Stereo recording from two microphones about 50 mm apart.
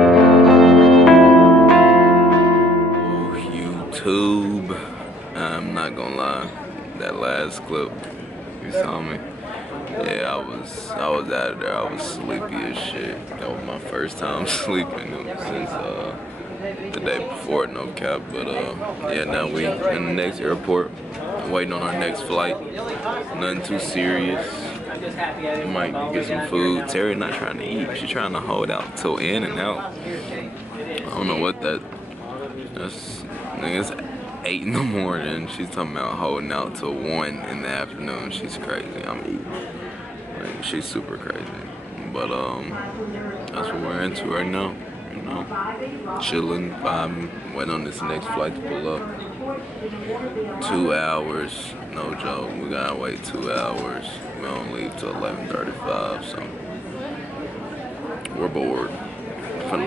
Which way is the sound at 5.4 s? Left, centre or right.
Centre.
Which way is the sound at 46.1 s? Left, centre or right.
Centre.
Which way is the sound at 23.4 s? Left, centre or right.
Centre.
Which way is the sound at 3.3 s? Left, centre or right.
Centre.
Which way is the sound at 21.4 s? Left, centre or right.
Centre.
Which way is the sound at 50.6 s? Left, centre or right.
Centre.